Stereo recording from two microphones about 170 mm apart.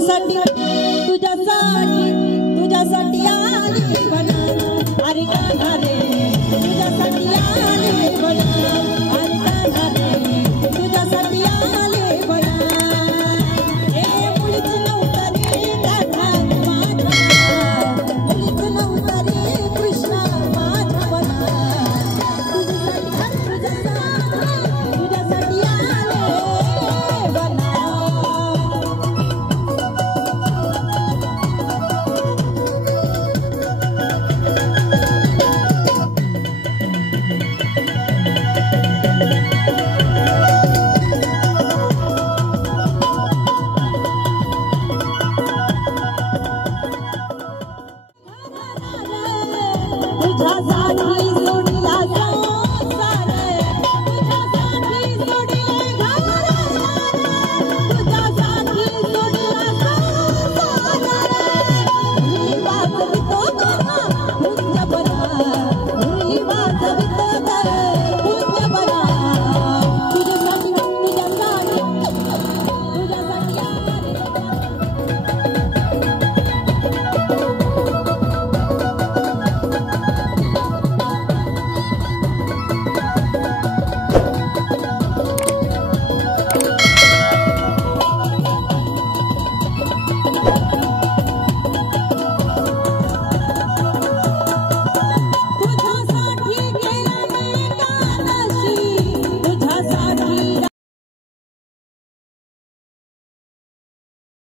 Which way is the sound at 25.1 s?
60° left (ahead or behind).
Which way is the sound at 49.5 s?
35° left (ahead or behind).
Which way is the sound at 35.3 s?
60° left (ahead or behind).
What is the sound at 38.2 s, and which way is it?
Music, 35° left (ahead or behind).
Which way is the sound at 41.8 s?
35° left (ahead or behind).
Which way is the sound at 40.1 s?
65° left (ahead or behind).